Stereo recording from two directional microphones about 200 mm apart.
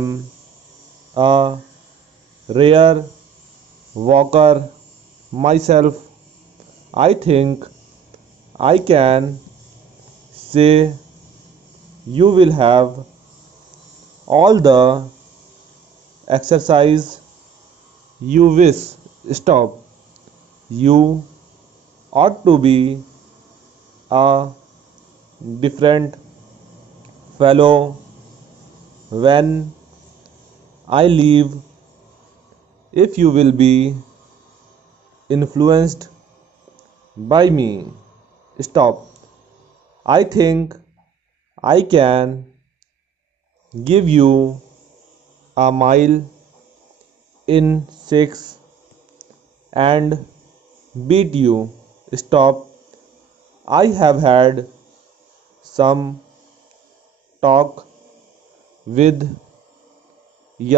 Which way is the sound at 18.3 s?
35° right (ahead or behind).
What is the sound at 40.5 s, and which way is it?
Speech, 15° right (ahead or behind).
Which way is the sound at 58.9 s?
35° right (ahead or behind).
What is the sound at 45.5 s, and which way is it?
A man's voice, 35° right (ahead or behind).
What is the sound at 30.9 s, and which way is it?
Speech, 25° right (ahead or behind).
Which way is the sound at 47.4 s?
25° right (ahead or behind).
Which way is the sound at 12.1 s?
25° right (ahead or behind).